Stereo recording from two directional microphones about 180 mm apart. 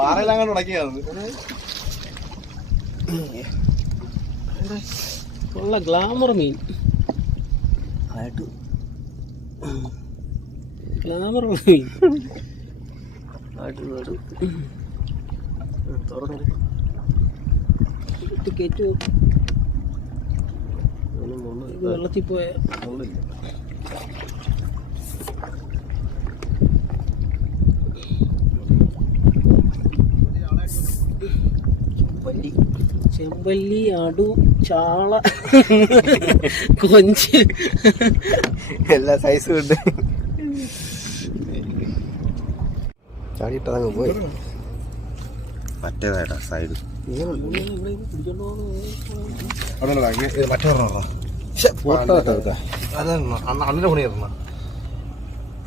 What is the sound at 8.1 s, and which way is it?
Speech, centre (ahead or behind).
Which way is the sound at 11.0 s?
55° left (ahead or behind).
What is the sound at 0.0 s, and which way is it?
A man's voice, centre (ahead or behind).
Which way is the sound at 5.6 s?
40° left (ahead or behind).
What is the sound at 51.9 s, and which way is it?
Speech, 35° left (ahead or behind).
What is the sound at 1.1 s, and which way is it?
Speech, 20° right (ahead or behind).